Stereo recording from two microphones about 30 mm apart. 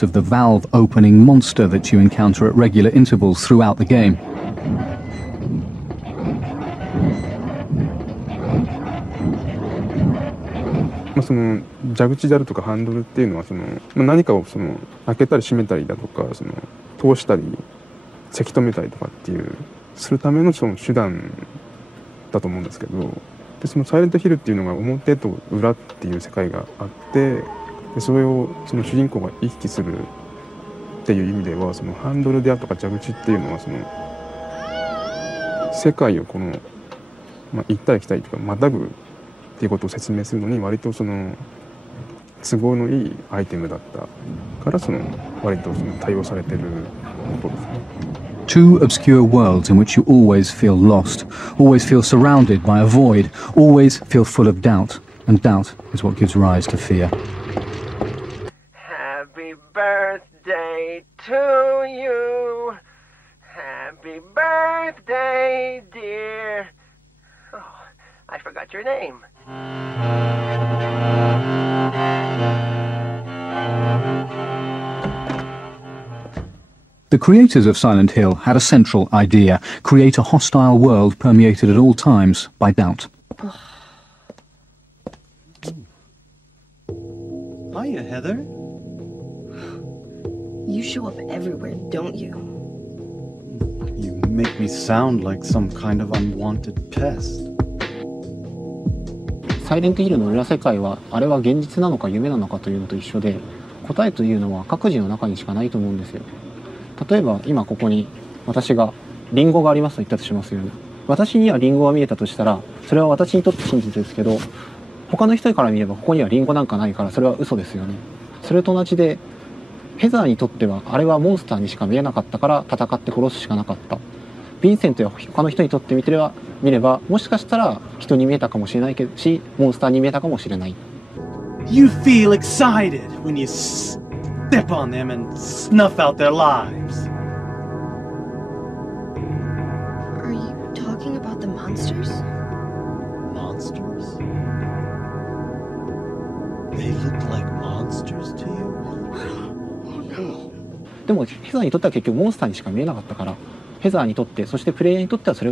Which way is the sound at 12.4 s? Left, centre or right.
Centre.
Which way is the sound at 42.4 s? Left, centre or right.
Centre.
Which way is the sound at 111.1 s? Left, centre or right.
Centre.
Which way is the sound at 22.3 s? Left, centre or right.
Centre.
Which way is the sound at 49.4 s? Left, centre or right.
Centre.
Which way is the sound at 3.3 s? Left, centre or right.
Centre.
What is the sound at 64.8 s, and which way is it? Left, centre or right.
Male singing, centre.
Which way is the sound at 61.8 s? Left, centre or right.
Centre.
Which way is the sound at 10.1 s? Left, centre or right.
Centre.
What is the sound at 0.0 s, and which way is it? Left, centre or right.
Speech, centre.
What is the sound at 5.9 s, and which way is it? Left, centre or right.
Vehicle, centre.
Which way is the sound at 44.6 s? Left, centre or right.
Centre.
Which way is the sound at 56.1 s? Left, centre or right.
Centre.